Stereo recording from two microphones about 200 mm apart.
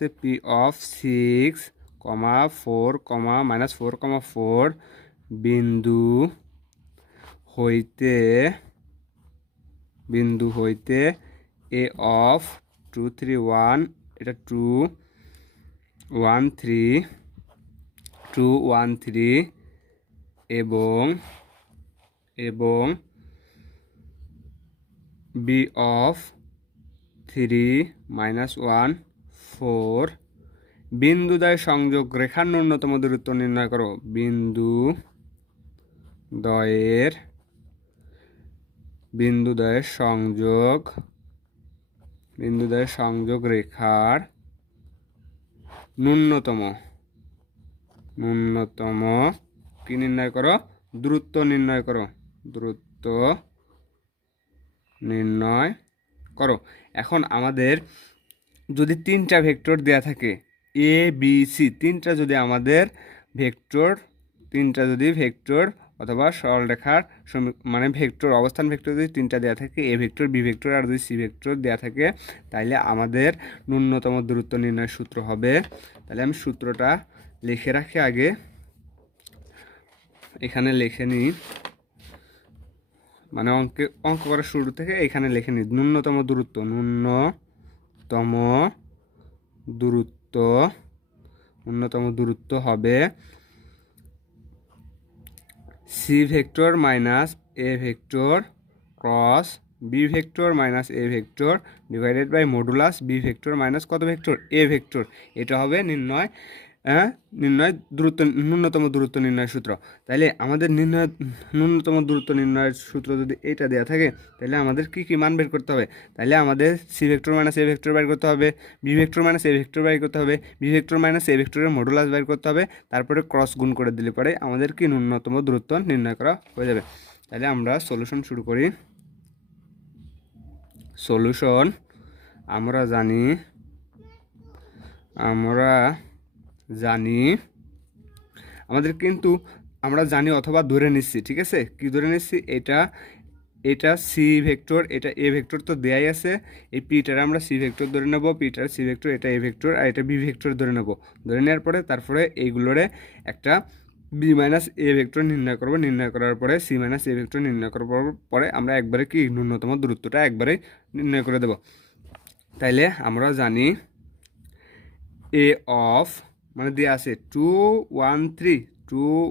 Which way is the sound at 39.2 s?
60° left (ahead or behind).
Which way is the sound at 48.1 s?
60° left (ahead or behind).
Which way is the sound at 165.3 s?
70° left (ahead or behind).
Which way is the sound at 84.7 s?
65° left (ahead or behind).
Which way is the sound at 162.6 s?
70° left (ahead or behind).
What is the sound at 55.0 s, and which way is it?
Speech, 65° left (ahead or behind).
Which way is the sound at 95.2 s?
70° left (ahead or behind).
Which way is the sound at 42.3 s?
60° left (ahead or behind).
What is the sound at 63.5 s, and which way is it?
Speech, 65° left (ahead or behind).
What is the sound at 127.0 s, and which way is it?
Speech, 60° left (ahead or behind).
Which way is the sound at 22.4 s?
60° left (ahead or behind).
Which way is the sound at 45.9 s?
60° left (ahead or behind).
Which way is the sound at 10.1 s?
65° left (ahead or behind).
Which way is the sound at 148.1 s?
60° left (ahead or behind).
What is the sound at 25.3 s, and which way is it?
Speech, 65° left (ahead or behind).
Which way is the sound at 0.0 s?
65° left (ahead or behind).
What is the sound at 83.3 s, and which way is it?
Speech, 65° left (ahead or behind).